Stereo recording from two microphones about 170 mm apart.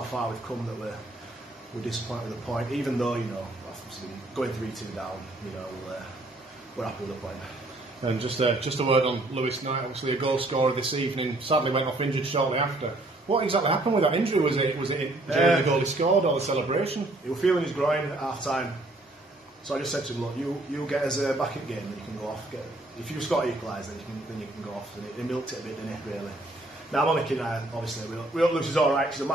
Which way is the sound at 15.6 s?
40° right (ahead or behind).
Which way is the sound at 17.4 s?
Centre (ahead or behind).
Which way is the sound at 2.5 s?
Centre (ahead or behind).